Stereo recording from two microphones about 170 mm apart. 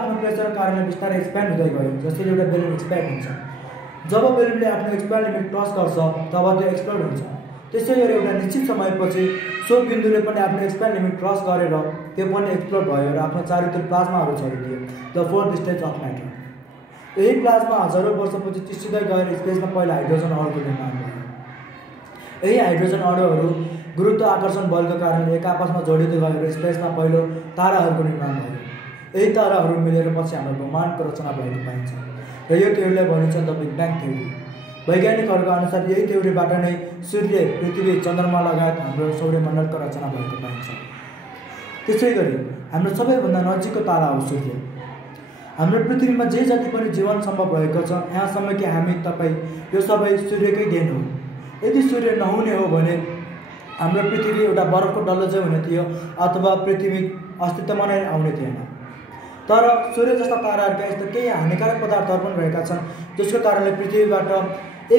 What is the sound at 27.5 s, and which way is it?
A man's voice, 25° left (ahead or behind).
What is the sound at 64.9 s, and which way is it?
Music, 25° left (ahead or behind).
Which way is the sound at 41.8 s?
20° left (ahead or behind).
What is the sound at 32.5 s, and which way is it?
A man's voice, 25° left (ahead or behind).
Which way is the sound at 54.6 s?
25° left (ahead or behind).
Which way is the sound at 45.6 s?
25° left (ahead or behind).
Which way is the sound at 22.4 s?
25° left (ahead or behind).